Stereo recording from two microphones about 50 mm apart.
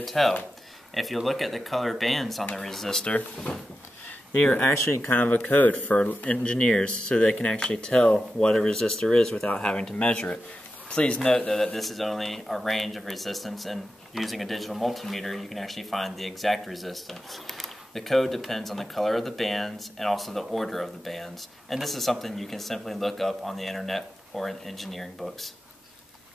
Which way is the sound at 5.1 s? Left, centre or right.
Left.